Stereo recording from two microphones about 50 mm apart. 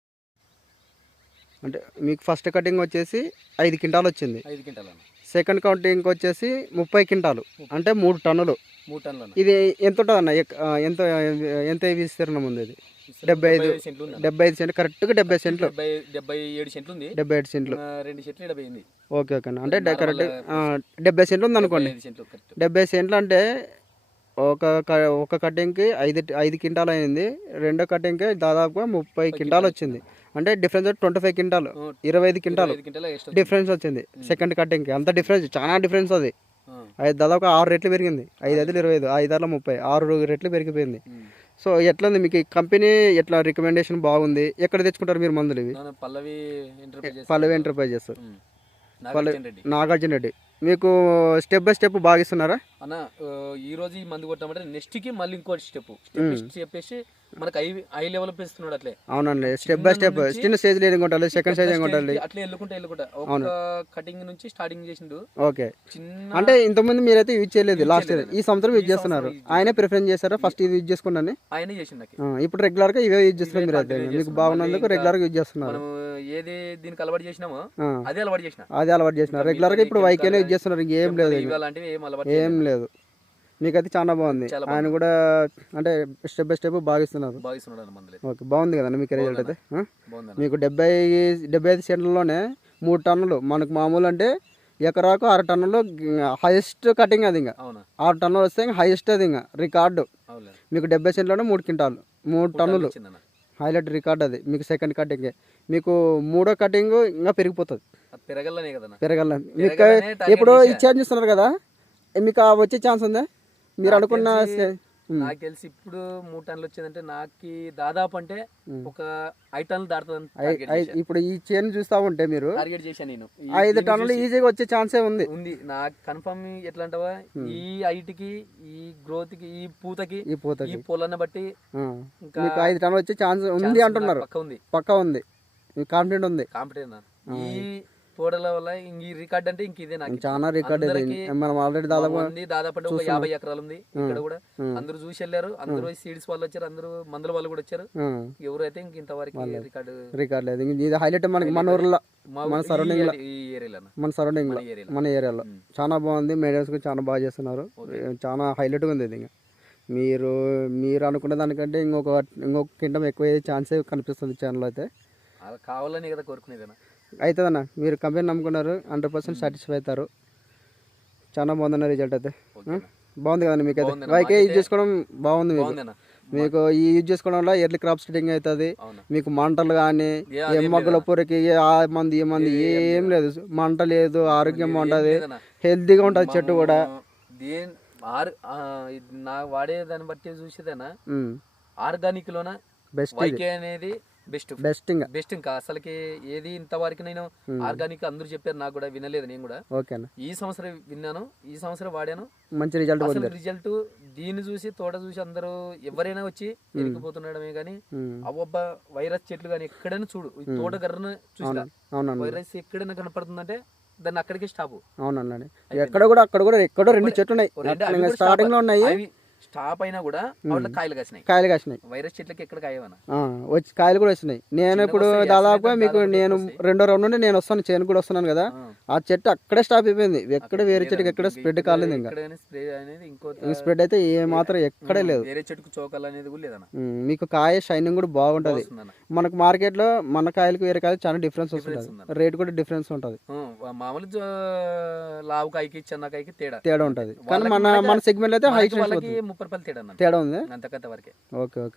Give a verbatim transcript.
అంటే మీకు first cutting వచ్చేసి ఐదు క్వింటాలు వచ్చింది. ఐదు క్వింటాలు. సెకండ్ కటింగ్ వచ్చేసి ముప్పై క్వింటాలు అంటే మూడు టన్నులు. మూడు టన్నులు. ఇది ఎంత ఉంటుంది అన్న? ఎంత ఎంత విస్తీర్ణం ఉంది? ఇది డెబ్బై ఐదు డెబ్బై ఐదు సెంట్లు కరెక్ట్గా డెబ్బై సెంట్లు డెబ్బై ఏడు సెంట్లు ఉంది. డెబ్బై ఏడు సెంట్లు రెండు సెంట్లు డెబ్బై ఉంది. ఓకే ఓకే అన్న. అంటే కరెక్ట్ డెబ్బై సెంట్లు ఉంది అనుకోండి. డెబ్బై సెంట్లు అంటే ఒక ఒక కటింగ్కి ఐదు ఐదు క్వింటాలు అయింది. రెండో కటింగ్కి దాదాపుగా ముప్పై క్వింటాలు వచ్చింది. అంటే డిఫరెన్స్ ట్వంటీ ఫైవ్ క్వింటాలు ఇరవై ఐదు క్వింటాలు డిఫరెన్స్ వచ్చింది సెకండ్ కటింగ్కి. అంత డిఫరెన్స్ చాలా డిఫరెన్స్. అది ఐదు దాదాపు ఆరు రెట్లు పెరిగింది. ఐదు ఐదులు ఇరవై ఐదు ఐదు ఆరులో ముప్పై ఆరు రెట్లు పెరిగిపోయింది. సో ఎట్లా ఉంది మీకు కంపెనీ? ఎట్లా రికమెండేషన్ బాగుంది? ఎక్కడ తెచ్చుకుంటారు మీరు మందులు? ఇవి పల్లవి పల్లవి ఎంటర్ప్రైజెస్, నాగార్జున రెడ్డి. మీకు స్టెప్ బై స్టెప్ బాగా ఇస్తున్నారా అన్న? ఈ రోజు ఈ మందు కొట్టామంటే నెక్స్ట్ కి మళ్ళీ ఇంకో స్టెప్ చెప్పేసి మనకు హై హై లెవెల్ పెంచుతున్నాడు అట్లే. అవునండి, స్టెప్ బై స్టెప్. చిన్న స్టేజ్ లో ఏం కొట్టాలి, సెకండ్ స్టేజ్ ఏం కొట్టాలి, అట్లా ఎల్లుకుంటా ఎల్లుకుంటా ఒక కటింగ్ నుంచి స్టార్టింగ్ చేసిండు. ఓకే, అంటే ఇంతకుముందు మీరైతే యూజ్ చేయలేదు, లాస్ట్ ఇయర్ ఈ సంవత్సరం యూజ్ చేస్తున్నారు. ఆయనే ప్రిఫరెన్స్ చేశారా ఫస్ట్ ఇది యూజ్ చేసుకున్నాను? ఆయనే చేసిండు. ఇప్పుడు రెగ్యులర్ గా ఇవే యూజ్ చేస్తున్నారు మీరు అయితే. మీకు బాగున్నందుకు రెగ్యులర్ గా యూజ్ చేస్తున్నారు. ఏది దీనికి అలవాటు చేసినామో అదే అలవాటు చేసిన అదే అలవాటు చేసిన రెగ్యులర్ గా ఇప్పుడు వైకేనే యూజ్ చేస్తున్నారు. ఇంకేం లేదు, ఏం లేదు. మీకైతే చాలా బాగుంది. ఆయన కూడా అంటే స్టెప్ బై స్టెప్ బాగిస్తున్నారు. ఓకే, బాగుంది కదండి మీకు రిజల్ట్ అయితే. మీకు డెబ్బై డెబ్బై ఐదు సెంట్లలోనే మూడు టన్నులు. మనకు మామూలు అంటే ఎకరాకు ఆరు టన్నులు హైయెస్ట్ కటింగ్. అది ఇంకా ఆరు టన్నులు వస్తే ఇంకా హైయెస్ట్. అది ఇంకా రికార్డు. మీకు డెబ్బై సెంట్లోనే మూడు క్వింటాలు మూడు టన్నులు హైలైట్ రికార్డ్. అది మీకు సెకండ్ కటింగ్. మీకు మూడో కటింగ్ ఇంకా పెరిగిపోతుంది. పెరగల మీకు ఇప్పుడు ఇచ్చేది చూస్తున్నారు కదా, మీకు వచ్చే ఛాన్స్ ఉందా మీరు అనుకున్న? నాకు తెలిసి ఇప్పుడు మూడు టన్నులు వచ్చిందంటే నాకు దాదాపు అంటే ఒక ఐదు టన్నులు దాటుతుంది. ఇప్పుడు ఈ చేను చూస్తా ఉంటే మీరు టార్గెట్ చేశాను నేను ఐదు టన్నులు ఈజీగా వచ్చే ఛాన్సే ఉంది ఉంది నాకు కన్ఫర్మ్. ఎట్లా అంటావా, ఈ హైట్ కి ఈ గ్రోత్ కి ఈ పూతకి ఈ పూత ఈ పొలాన్ని బట్టి ఇంకా ఐదు టన్నులు వచ్చే ఛాన్స్ ఉంది అంటున్నారు. పక్క ఉంది పక్క ఉంది కాన్ఫిడెంట్ ఉంది కాన్ఫిడెంట్ ఈ తోటల వల్ల ఈ రికార్డ్ అంటే ఇంక ఇదే నాకు చాలా రికార్డ్. మనం ఆల్రెడీ దాదాపు దాదాపు ఒక యాభై ఎకరాలు ఉంది ఇక్కడ కూడా. అందరూ చూసి వెళ్ళారు, అందరూ సీడ్స్ వాళ్ళు వచ్చారు, అందరూ మందుల వాళ్ళు కూడా వచ్చారు. ఎవరైతే ఇంక ఇంతవరకు రికార్డు రికార్డ్ లేదు. ఇది హైలైట్ మనకి మన ఊర్లో మన సరౌండింగ్ లో ఈ ఏరియాలో మన సరౌండింగ్ లో మన ఏరియాలో చాలా బాగుంది. మెయింటెనెన్స్ కూడా చాలా బాగా చేస్తున్నారు. చాలా హైలైట్ గా ఉంది. ఇది ఇంకా మీరు మీరు అనుకున్న దానికంటే ఇంకొక ఇంకొక కింటం ఎక్కువ ఛాన్సే కనిపిస్తుంది ఛానల్ అయితే. కావాలని కదా కోరుకునేదన్నా అవుతుందన్న. మీరు కంపెనీ నమ్ముకున్నారు, హండ్రెడ్ పర్సెంట్ సాటిస్ఫై అవుతారు. చాలా బాగుందన్న రిజల్ట్ అయితే. బాగుంది కదండి మీకు అయితే. వైకే యూజ్ చేసుకోవడం బాగుంది మీకు. మీకు ఈ యూజ్ చేసుకోవడం వల్ల ఎర్లీ క్రాప్ సెట్టింగ్ అవుతుంది. మీకు మంటలు కానీ ఏ మొగ్గల పొరకి ఆ మంది ఏ మంది ఏం లేదు, మంట లేదు, ఆరోగ్యం ఉంటుంది, హెల్తీగా ఉంటుంది చెట్టు కూడా. నా వాడే దాన్ని బట్టి చూసేదేనా ఆర్గానిక్ లోన బెస్ట్ అనేది బెస్ట్ బెస్ట్ ఇంకా బెస్ట్ ఇంకా అసలుకి ఏది ఇంతవరకు నేను ఆర్గానిక్ అందరూ చెప్పారు, నాకు కూడా వినలేదు. నేను కూడా ఈ సంవత్సరం విన్నాను, ఈ సంవత్సరం వాడాను, మంచి రిజల్ట్ రిజల్ట్ దీన్ని చూసి తోట చూసి అందరూ ఎవరైనా వచ్చి ఎరిగిపోతుండడమే గానీ అవ్వబ్బ వైరస్ చెట్లు గానీ ఎక్కడైనా చూడు తోట గర్రను చూసినా వైరస్ ఎక్కడైనా కనపడుతుందంటే దాన్ని అక్కడికే స్టాప్. అవునండి, ఎక్కడ కూడా అక్కడ కూడా ఎక్కడో రెండు చెట్లు ఉన్నాయి స్టార్టింగ్ లో ఉన్నాయి. స్టాప్ అయినా కూడా కాయలు కాసినాయి కాయలు కాసినాయి వైరస్ చెట్లకి ఎక్కడ కాయవనా వచ్చి కాయలు కూడా వచ్చినాయి. నేను ఇప్పుడు దాదాపుగా మీకు నేను రెండో రౌండ్ నుండి నేను వస్తాను, చేను కూడా వస్తున్నాను కదా, ఆ చెట్టు అక్కడే స్టాప్ అయిపోయింది. ఎక్కడ వేరే చెట్టుకి ఎక్కడ స్ప్రెడ్ కాలేదు. ఇంకా స్ప్రెడ్ అయితే ఏ మాత్రం ఎక్కడే లేదు. వేరే చెట్టుకు చోకాలు అనేది కూడా లేదన్న. మీకు కాయ షైనింగ్ కూడా బాగుంటది. మనకు మార్కెట్ లో మన కాయలకు వేరే కాయలు చాలా డిఫరెన్స్ వస్తుంది, రేట్ కూడా డిఫరెన్స్ ఉంటది. మామూలు లావు కాయకి చిన్న కాయకి తేడా తేడా ఉంటది. కానీ మన మన సెగ్మెంట్ అయితే హై ముప్పై రూపాయలు తేడా తేడా ఉంది అంతకంత వరకే. Okay okay.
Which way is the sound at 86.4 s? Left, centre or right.
Right.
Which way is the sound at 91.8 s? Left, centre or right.
Centre.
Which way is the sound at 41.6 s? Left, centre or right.
Centre.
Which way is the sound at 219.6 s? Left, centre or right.
Centre.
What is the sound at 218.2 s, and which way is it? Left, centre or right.
Speech, right.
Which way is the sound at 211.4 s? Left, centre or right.
Right.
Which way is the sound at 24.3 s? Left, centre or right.
Right.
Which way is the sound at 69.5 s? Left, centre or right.
Centre.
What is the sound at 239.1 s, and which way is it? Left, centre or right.
Speech, left.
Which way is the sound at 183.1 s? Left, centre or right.
Centre.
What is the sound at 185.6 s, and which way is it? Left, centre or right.
Speech, centre.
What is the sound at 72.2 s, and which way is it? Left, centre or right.
Speech, left.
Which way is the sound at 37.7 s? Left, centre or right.
Right.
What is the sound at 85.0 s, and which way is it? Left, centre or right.
Speech, right.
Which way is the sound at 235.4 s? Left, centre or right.
Right.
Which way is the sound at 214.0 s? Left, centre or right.
Right.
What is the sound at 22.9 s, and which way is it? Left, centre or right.
Speech, right.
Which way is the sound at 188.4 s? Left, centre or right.
Centre.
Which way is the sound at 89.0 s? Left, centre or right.
Centre.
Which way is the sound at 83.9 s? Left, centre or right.
Centre.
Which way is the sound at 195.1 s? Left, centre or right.
Centre.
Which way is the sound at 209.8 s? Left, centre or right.
Centre.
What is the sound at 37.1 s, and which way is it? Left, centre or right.
Speech, right.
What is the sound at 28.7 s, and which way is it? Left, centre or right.
Speech, right.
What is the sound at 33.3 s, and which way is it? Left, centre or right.
Speech, right.